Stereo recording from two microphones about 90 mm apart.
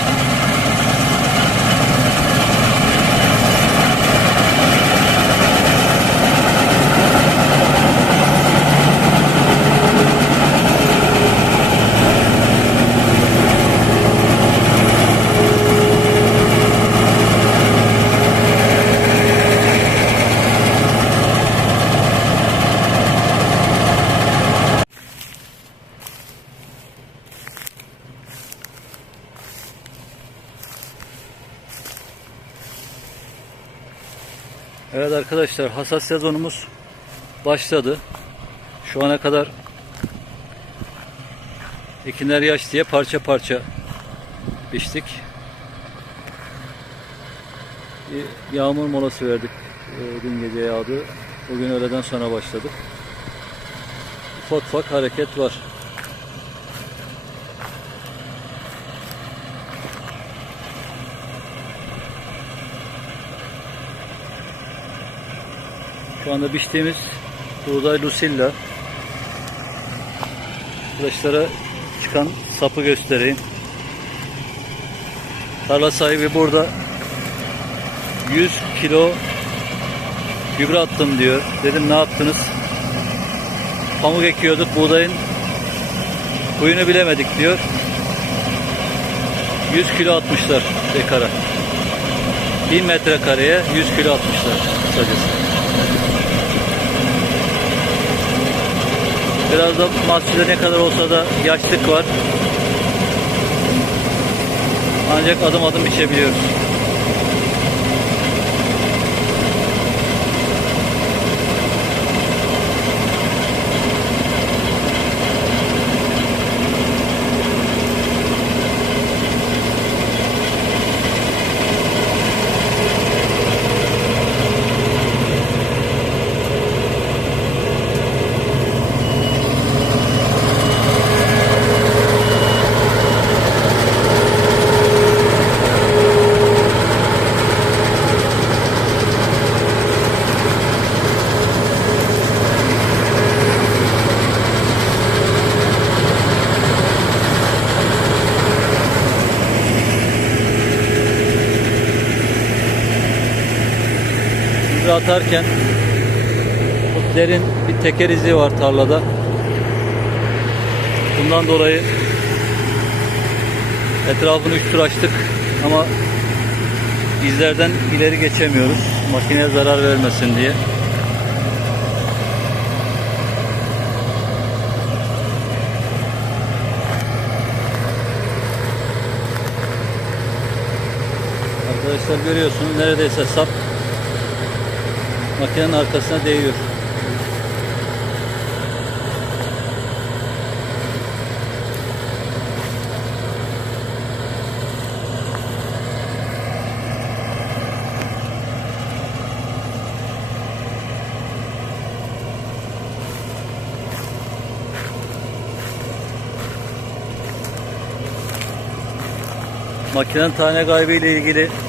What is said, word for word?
Evet arkadaşlar, hasat sezonumuz başladı. Şu ana kadar ekinler yaş diye parça parça biçtik. Bir yağmur molası verdik. Dün gece yağdı. Bugün öğleden sonra başladık. Ufak ufak hareket var. Şu anda biçtiğimiz buğday Lucilla. Arkadaşlara çıkan sapı göstereyim. Tarla sahibi burada yüz kilo gübre attım diyor. Dedim ne yaptınız? Pamuk ekiyorduk, buğdayın huyunu bilemedik diyor. yüz kilo atmışlar dekara. bin metrekareye yüz kilo atmışlar kısacası. Biraz da mahsulde ne kadar olsa da yaşlık var. Ancak adım adım biçebiliyoruz. Atarken çok derin bir teker izi var tarlada. Bundan dolayı etrafını üç tur açtık ama izlerden ileri geçemiyoruz. Makineye zarar vermesin diye. Arkadaşlar görüyorsunuz, neredeyse sap makinenin arkasına değiyor. Makinenin tane kaybı ile ilgili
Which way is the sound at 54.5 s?
5° right (ahead or behind).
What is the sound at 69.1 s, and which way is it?
Vehicle, 30° left (ahead or behind).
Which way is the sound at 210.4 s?
40° right (ahead or behind).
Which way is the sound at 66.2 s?
20° right (ahead or behind).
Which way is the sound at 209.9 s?
20° right (ahead or behind).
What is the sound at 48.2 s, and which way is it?
Speech, 10° right (ahead or behind).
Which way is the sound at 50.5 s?
20° right (ahead or behind).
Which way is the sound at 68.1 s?
30° right (ahead or behind).